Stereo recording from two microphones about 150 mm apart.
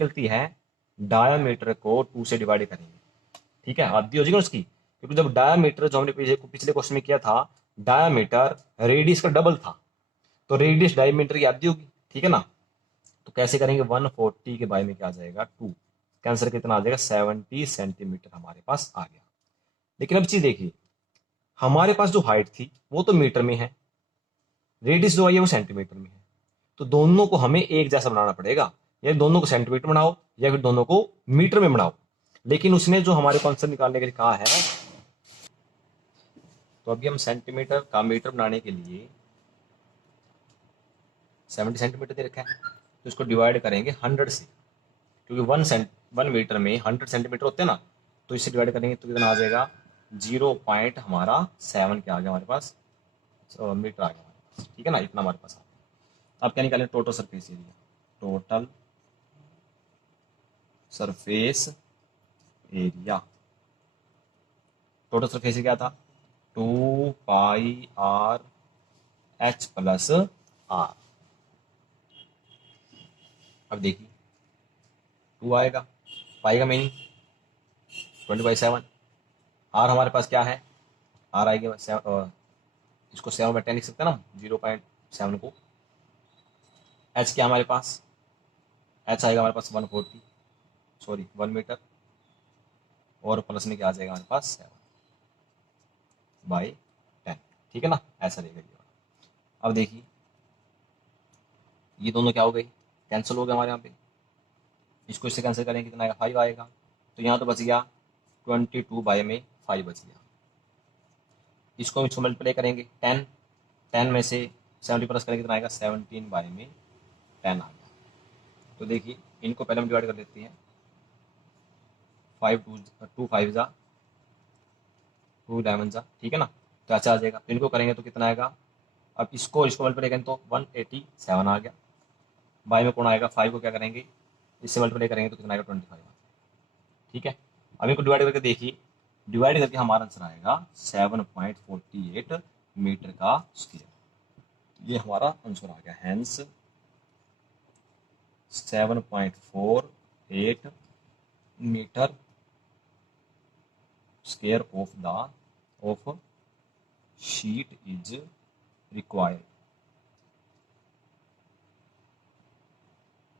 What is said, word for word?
निकलती है डायामीटर को टू से डिवाइड करेंगे, ठीक है, आधी हो जाएगी उसकी, क्योंकि जब डायामीटर जो हमने पिछले क्वेश्चन में किया था, डायामीटर रेडियस का डबल था, तो रेडियस डायमीटर की आधी होगी, ठीक है ना। तो कैसे करेंगे, वन फोर्टी के बाय में क्या आ जाएगा टू, कैंसर कितना आ जाएगा सेवेंटी सेंटीमीटर हमारे पास आ गया। लेकिन अब चीज देखिए, हमारे पास जो हाइट थी वो तो मीटर में है, रेडियस जो आई है वो सेंटीमीटर में है, तो दोनों को हमें एक जैसा बनाना पड़ेगा, या दोनों को सेंटीमीटर बनाओ या फिर दोनों को मीटर में बनाओ। लेकिन उसने जो हमारे कॉन्सेप्ट निकालने के लिए कहा है, तो अभी हम सेंटीमीटर का मीटर बनाने के लिए सेवेंटी सेंटीमीटर दे रखा है, तो इसको डिवाइड करेंगे हंड्रेड से, क्योंकि वन सेंट वन मीटर में हंड्रेड सेंटीमीटर होते हैं ना, तो इससे डिवाइड करेंगे तो कितना आ जाएगा जीरो पॉइंट हमारा सेवन क्या आ गया हमारे पास, मीटर आ गया हमारे पास, ठीक है ना, इतना हमारे पास आ गया। अब क्या निकालें, total surface area, total surface area, total surface area क्या था, to pi R H plus are. अब देखिए टू आएगा, पाई का meaning twenty by seven, are हमारे पास क्या है, आर आएगा सेवन, इसको सेवन बाई टेन लिख सकते हैं ना, जीरो पॉइंट सेवन को। एच क्या हमारे पास, एच आएगा हमारे पास one forty sorry one metre, और प्लस में क्या आ जाएगा हमारे पास सेवन बाई टेन, ठीक है ना, ऐसा रहेगा ये। अब देखिए ये दोनों क्या हो गई, कैंसिल हो गया हमारे यहाँ पे, इसको इससे कैंसिल करेंगे कितना आएगा, फाइव आएगा, तो यहाँ तो बच गया ट्वेंटी टू बाई में फाइव बच गया। इसको इसको मल्टीप्लाई करेंगे टेन, टेन में से सेवेंटी प्लस करेंगे कितना आएगा, सेवनटीन बाई में टेन आ गया। तो देखिए इनको पहले हम डिवाइड कर लेते हैं, फाइव टू टू फाइव जा टू इलेवन जा, ठीक है ना, तो अच्छा आ जाएगा। तो इनको करेंगे तो कितना आएगा, अब इसको इसको मल्टीप्लाई करेंगे तो वन एटी सेवन आ गया, बाई में कौन आएगा, फाइव को क्या करेंगे इससे मल्टीप्लाई करेंगे तो कितना आएगा ट्वेंटी फाइव, ठीक है। अब इनको डिवाइड करके देखिए, डिवाइड करके हमारा आंसर आएगा seven point forty eight metre का स्क्वायर, ये हमारा आंसर आ गया, hence seven point four eight metre square of the of sheet is required.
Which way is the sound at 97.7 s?
45° right (ahead or behind).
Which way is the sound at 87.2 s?
35° right (ahead or behind).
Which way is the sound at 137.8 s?
40° right (ahead or behind).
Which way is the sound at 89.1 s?
35° right (ahead or behind).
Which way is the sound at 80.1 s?
35° right (ahead or behind).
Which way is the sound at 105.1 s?
40° right (ahead or behind).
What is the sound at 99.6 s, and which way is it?
Speech, 40° right (ahead or behind).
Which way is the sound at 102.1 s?
40° right (ahead or behind).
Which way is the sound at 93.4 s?
35° right (ahead or behind).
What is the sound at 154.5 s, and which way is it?
Speech, 35° right (ahead or behind).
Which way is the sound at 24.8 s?
30° right (ahead or behind).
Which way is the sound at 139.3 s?
35° right (ahead or behind).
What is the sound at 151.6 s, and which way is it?
Speech, 35° right (ahead or behind).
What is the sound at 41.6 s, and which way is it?
Speech, 30° left (ahead or behind).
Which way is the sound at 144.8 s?
40° right (ahead or behind).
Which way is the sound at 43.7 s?
40° right (ahead or behind).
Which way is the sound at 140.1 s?
40° right (ahead or behind).